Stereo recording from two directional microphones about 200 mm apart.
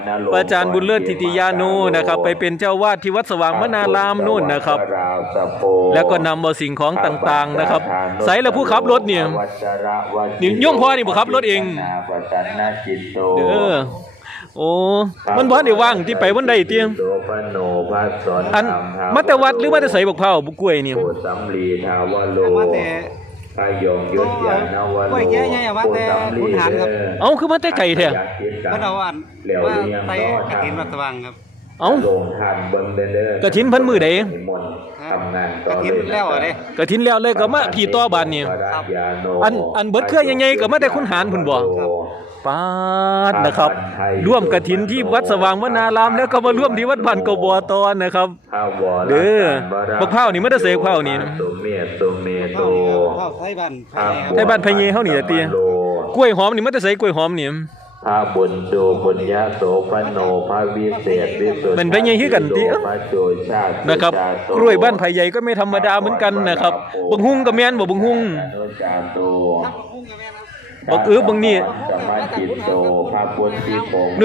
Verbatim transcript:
พระอาจารย์บุญเลิศทิติยานุนะครับไปเป็นเจ้าวาดที่วัดสว่างมณารามนู่นนะครับแล้วก็นำเอาสิ่งของต่างๆนะครับใส่แล้วผู้ขับรถเนี่ยนี่ย่อมพ่อนี่ผู้ขับรถเองเออโอ้มันบ่ได้ว่างที่ไปวันใดเตียงอันมาแต่วัดหรือมาแต่ใส่บักเผาบุกกล้วยนี่มาแต่ก็กล้วยแก่ใหญ่มาแต่ขุนหารครับเอ้าคือมาแต่ไก่แท้ก็เอาอันว่าใส่กฐินวัดสว่างครับเอ้ากฐินเพิ่นมื้อใดกฐินแล้วเด้กฐินแล้วเลยก็มาพี่ต่อบ้านนี่อันอันเบิดเครือใหญ่ๆก็มาแต่ขุนหารพุ่นบ่ปาดนะครับร่วมกฐินที่วัดสว่างมณารามแล้วก็มาร่วมที่วัดบ้านกบตอนนะครับเด้อบักเผานี่ไม่ได้เสกเผานี่ไทยบ้านไผเยเฮานี่ล่ะติกล้วยหอมนี่ไม่ได้ใส่กล้วยหอมนี่พระบุญโจบุญญาโสปโนพระวิเศษวิสุทธิ์มันไผเยคือกันตินะครับกล้วยบ้านไผใหญ่ก็ไม่ธรรมดาเหมือนกันนะครับบักฮุ้งก็แม่นบ่บักฮุ้งบอกเออบางนี่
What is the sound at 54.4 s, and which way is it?
Speech, 5° left (ahead or behind).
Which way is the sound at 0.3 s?
Centre (ahead or behind).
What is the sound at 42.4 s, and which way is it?
A man's voice, 20° right (ahead or behind).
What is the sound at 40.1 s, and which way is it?
A man's voice, 15° right (ahead or behind).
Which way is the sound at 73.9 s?
55° right (ahead or behind).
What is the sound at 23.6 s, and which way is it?
A man's voice, 55° right (ahead or behind).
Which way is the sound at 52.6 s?
35° left (ahead or behind).